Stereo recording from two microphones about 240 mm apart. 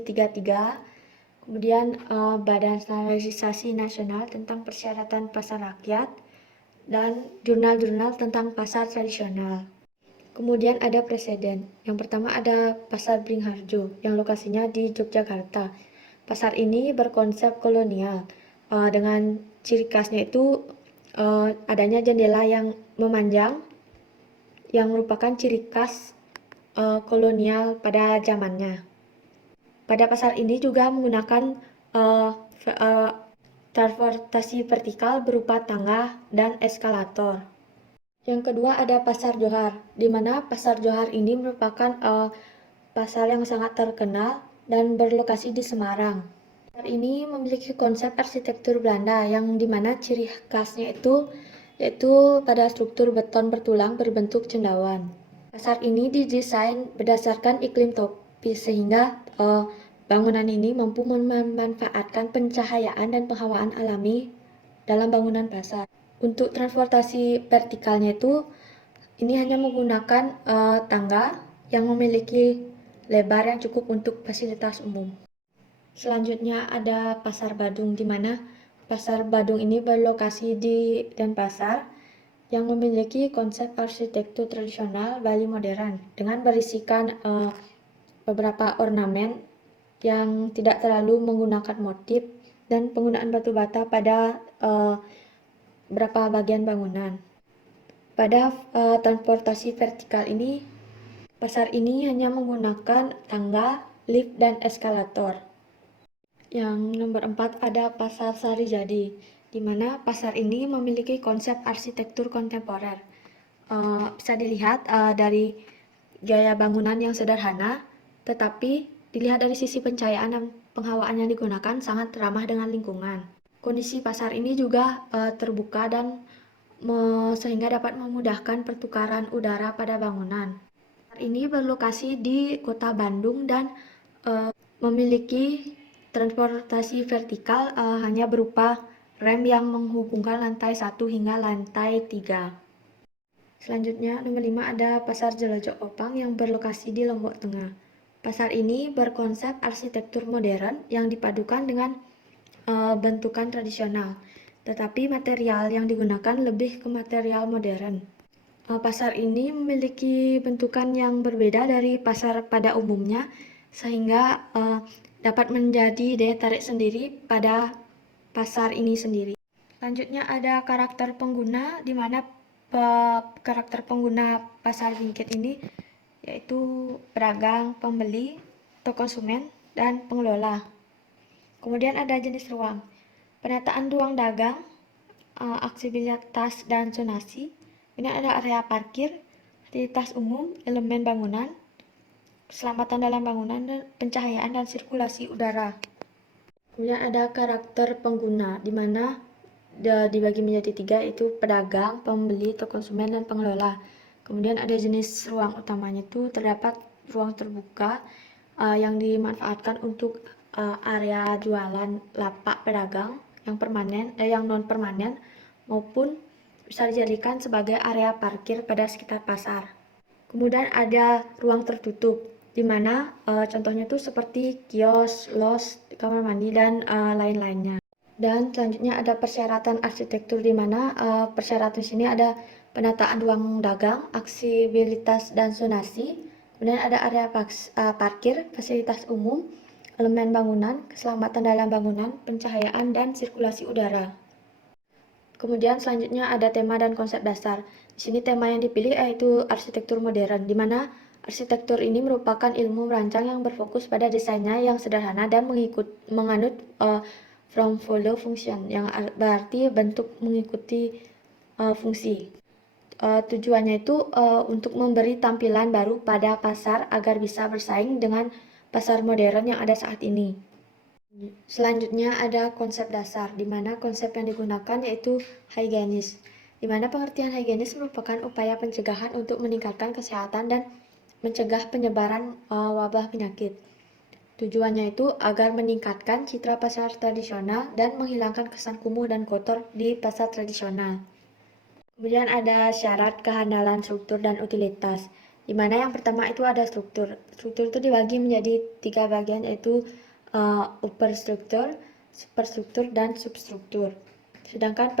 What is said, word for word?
tiga puluh tiga. Kemudian uh, Badan Standarisasi Nasional tentang Persyaratan Pasar Rakyat, dan jurnal-jurnal tentang pasar tradisional. Kemudian ada preseden. Yang pertama ada Pasar Beringharjo yang lokasinya di Yogyakarta. Pasar ini berkonsep kolonial uh, dengan ciri khasnya itu uh, adanya jendela yang memanjang yang merupakan ciri khas uh, kolonial pada zamannya. Pada pasar ini juga menggunakan uh, uh, transportasi vertikal berupa tangga dan eskalator. Yang kedua ada Pasar Johar, di mana Pasar Johar ini merupakan uh, pasar yang sangat terkenal dan berlokasi di Semarang. Pasar ini memiliki konsep arsitektur Belanda yang dimana ciri khasnya itu yaitu pada struktur beton bertulang berbentuk cendawan. Pasar ini didesain berdasarkan iklim tropis sehingga uh, bangunan ini mampu memanfaatkan pencahayaan dan penghawaan alami dalam bangunan pasar. Untuk transportasi vertikalnya itu ini hanya menggunakan uh, tangga yang memiliki lebar yang cukup untuk fasilitas umum. Selanjutnya ada Pasar Badung, di mana Pasar Badung ini berlokasi di Denpasar yang memiliki konsep arsitektur tradisional Bali modern dengan berisikan uh, beberapa ornamen yang tidak terlalu menggunakan motif dan penggunaan batu bata pada uh, beberapa bagian bangunan. Pada uh, transportasi vertikal ini, pasar ini hanya menggunakan tangga, lift, dan eskalator. Yang nomor empat ada Pasar Sarijadi, di mana pasar ini memiliki konsep arsitektur kontemporer. Uh, bisa dilihat uh, dari gaya bangunan yang sederhana, tetapi dilihat dari sisi pencahayaan dan penghawaan yang digunakan sangat ramah dengan lingkungan. Kondisi pasar ini juga uh, terbuka dan me, sehingga dapat memudahkan pertukaran udara pada bangunan. Pasar ini berlokasi di Kota Bandung dan uh, memiliki transportasi vertikal uh, hanya berupa rem yang menghubungkan lantai satu hingga lantai tiga. Selanjutnya nomor lima ada Pasar Jelajah Opang yang berlokasi di Lombok Tengah. Pasar ini berkonsep arsitektur modern yang dipadukan dengan uh, bentukan tradisional, tetapi material yang digunakan lebih ke material modern. Pasar ini memiliki bentukan yang berbeda dari pasar pada umumnya, sehingga uh, dapat menjadi daya tarik sendiri pada pasar ini sendiri. Selanjutnya ada karakter pengguna, di mana uh, karakter pengguna pasar Wingkit ini yaitu pedagang, pembeli, atau konsumen, dan pengelola. Kemudian ada jenis ruang, penataan ruang dagang, uh, aksesibilitas dan zonasi. Ini ada area parkir, fasilitas umum, elemen bangunan, keselamatan dalam bangunan, dan pencahayaan dan sirkulasi udara. Kemudian ada karakter pengguna, di mana dibagi menjadi tiga, yaitu pedagang, pembeli atau konsumen, dan pengelola. Kemudian ada jenis ruang utamanya, itu terdapat ruang terbuka uh, yang dimanfaatkan untuk uh, area jualan lapak pedagang yang permanen, eh, yang non permanen, maupun bisa dijadikan sebagai area parkir pada sekitar pasar. Kemudian ada ruang tertutup, di mana e, contohnya itu seperti kios, los, kamar mandi, dan e, lain-lainnya. Dan selanjutnya ada persyaratan arsitektur, di mana e, persyaratan sini ada penataan ruang dagang, aksesibilitas dan zonasi. Kemudian ada area paks, e, parkir, fasilitas umum, elemen bangunan, keselamatan dalam bangunan, pencahayaan, dan sirkulasi udara. Kemudian selanjutnya ada tema dan konsep dasar. Di sini tema yang dipilih yaitu arsitektur modern, di mana arsitektur ini merupakan ilmu merancang yang berfokus pada desainnya yang sederhana dan mengikut menganut uh, from follow function, yang berarti bentuk mengikuti uh, fungsi. Uh, tujuannya itu uh, untuk memberi tampilan baru pada pasar agar bisa bersaing dengan pasar modern yang ada saat ini. Selanjutnya ada konsep dasar, di mana konsep yang digunakan yaitu higienis, di mana pengertian higienis merupakan upaya pencegahan untuk meningkatkan kesehatan dan mencegah penyebaran uh, wabah penyakit. Tujuannya itu agar meningkatkan citra pasar tradisional dan menghilangkan kesan kumuh dan kotor di pasar tradisional. Kemudian ada syarat kehandalan struktur dan utilitas, di mana yang pertama itu ada struktur. Struktur itu dibagi menjadi tiga bagian, yaitu Uh, upper struktur, superstruktur, dan substruktur. Sedangkan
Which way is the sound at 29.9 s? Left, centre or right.
Left.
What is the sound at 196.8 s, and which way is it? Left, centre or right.
A woman's voice, left.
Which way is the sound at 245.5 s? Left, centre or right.
Left.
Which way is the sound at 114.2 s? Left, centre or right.
Left.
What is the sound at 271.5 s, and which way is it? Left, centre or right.
A woman's voice, left.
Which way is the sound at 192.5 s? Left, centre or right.
Left.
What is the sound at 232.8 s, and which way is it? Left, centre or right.
A woman's voice, left.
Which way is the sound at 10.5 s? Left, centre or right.
Left.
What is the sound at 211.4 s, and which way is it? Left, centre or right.
A woman's voice, left.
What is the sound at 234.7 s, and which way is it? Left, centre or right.
A woman's voice, left.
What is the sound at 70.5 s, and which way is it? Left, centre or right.
A woman's voice, left.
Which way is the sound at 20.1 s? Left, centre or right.
Left.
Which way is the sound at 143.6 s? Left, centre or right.
Left.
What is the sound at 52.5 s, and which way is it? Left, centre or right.
A woman's voice, left.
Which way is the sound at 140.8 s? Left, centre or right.
Left.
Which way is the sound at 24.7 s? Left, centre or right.
Left.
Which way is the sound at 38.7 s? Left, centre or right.
Left.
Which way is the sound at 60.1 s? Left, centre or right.
Left.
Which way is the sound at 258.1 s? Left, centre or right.
Left.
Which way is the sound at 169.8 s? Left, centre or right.
Left.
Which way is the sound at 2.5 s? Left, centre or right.
Left.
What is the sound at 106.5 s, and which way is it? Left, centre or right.
A woman's voice, left.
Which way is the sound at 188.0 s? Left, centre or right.
Left.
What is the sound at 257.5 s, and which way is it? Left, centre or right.
A woman's voice, left.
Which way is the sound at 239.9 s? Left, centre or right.
Left.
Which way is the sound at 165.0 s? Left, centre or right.
Left.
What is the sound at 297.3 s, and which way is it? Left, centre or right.
A woman's voice, left.